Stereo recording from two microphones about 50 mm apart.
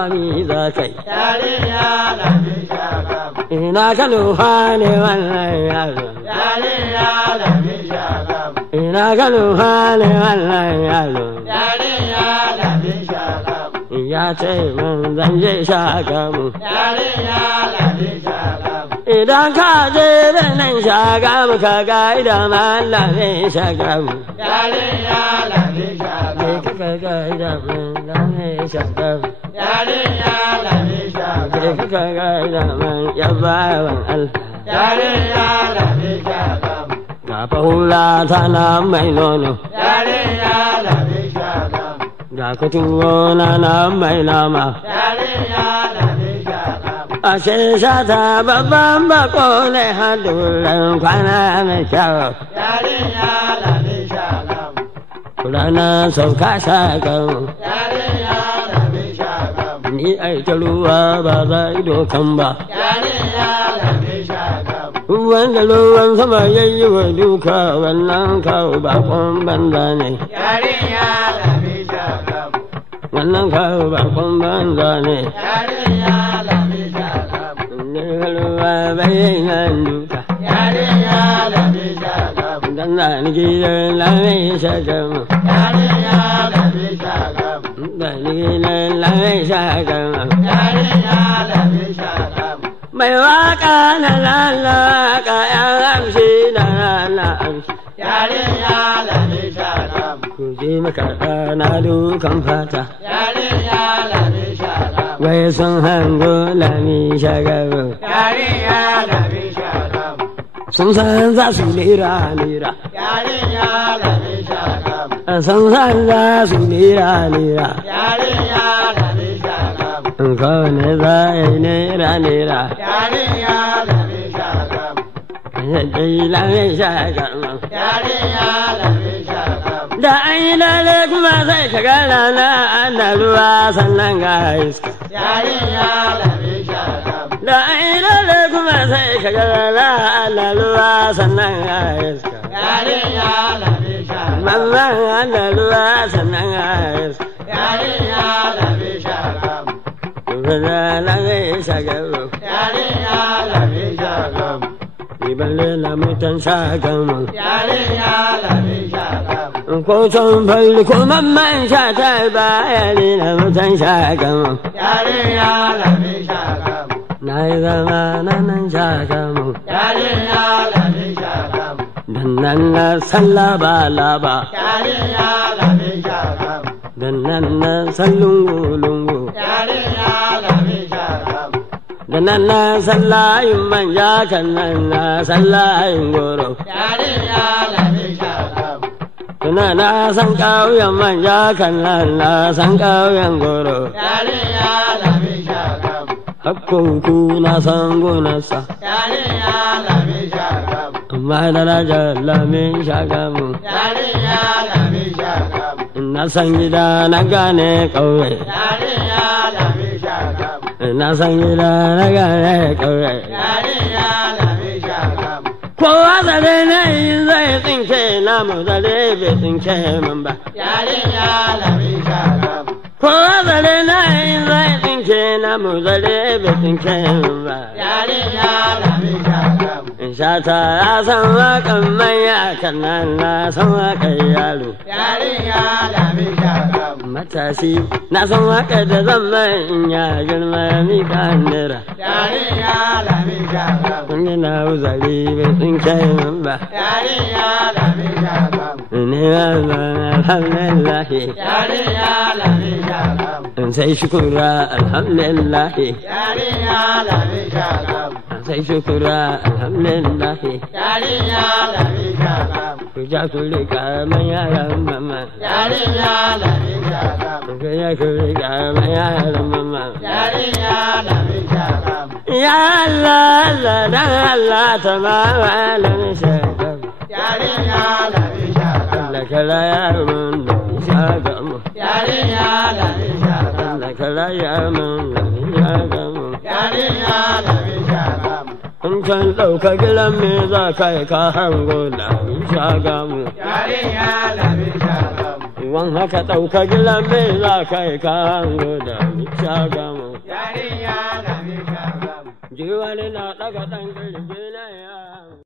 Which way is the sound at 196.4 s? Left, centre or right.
Right.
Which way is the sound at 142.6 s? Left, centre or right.
Right.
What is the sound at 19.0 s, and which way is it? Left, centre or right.
Music, right.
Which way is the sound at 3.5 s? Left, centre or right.
Right.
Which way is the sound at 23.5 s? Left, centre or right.
Right.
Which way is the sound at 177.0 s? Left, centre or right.
Right.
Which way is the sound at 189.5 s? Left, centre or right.
Right.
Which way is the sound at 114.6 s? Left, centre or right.
Right.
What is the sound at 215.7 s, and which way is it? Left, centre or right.
Music, right.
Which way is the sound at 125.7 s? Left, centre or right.
Right.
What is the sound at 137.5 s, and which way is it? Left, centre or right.
Music, right.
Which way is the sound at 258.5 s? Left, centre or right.
Right.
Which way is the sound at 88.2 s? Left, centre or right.
Right.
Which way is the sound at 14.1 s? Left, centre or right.
Right.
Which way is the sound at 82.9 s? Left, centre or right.
Right.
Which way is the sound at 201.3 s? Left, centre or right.
Right.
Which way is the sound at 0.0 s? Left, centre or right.
Right.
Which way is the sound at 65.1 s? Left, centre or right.
Right.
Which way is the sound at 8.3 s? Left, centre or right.
Right.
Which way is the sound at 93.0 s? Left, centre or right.
Right.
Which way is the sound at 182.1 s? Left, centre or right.
Right.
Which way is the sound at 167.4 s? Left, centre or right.
Right.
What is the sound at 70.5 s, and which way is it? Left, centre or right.
Music, right.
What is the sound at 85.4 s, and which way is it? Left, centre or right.
Mantra, right.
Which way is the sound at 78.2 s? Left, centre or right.
Right.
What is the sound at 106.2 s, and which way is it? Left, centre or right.
Mantra, right.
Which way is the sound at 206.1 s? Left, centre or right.
Right.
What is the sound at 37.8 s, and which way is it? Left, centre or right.
Mantra, right.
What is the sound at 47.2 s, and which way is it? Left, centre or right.
Mantra, right.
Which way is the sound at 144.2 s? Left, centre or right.
Right.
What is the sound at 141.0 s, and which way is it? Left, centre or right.
Music, right.